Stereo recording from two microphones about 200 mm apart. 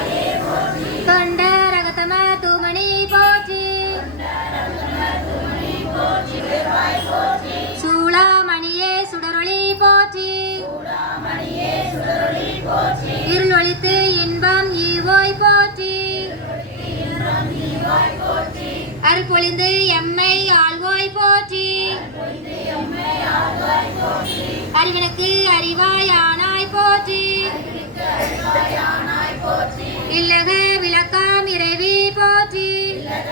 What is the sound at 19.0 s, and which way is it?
A woman's voice, 40° right (ahead or behind).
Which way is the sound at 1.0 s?
55° right (ahead or behind).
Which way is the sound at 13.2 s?
60° right (ahead or behind).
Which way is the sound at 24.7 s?
30° right (ahead or behind).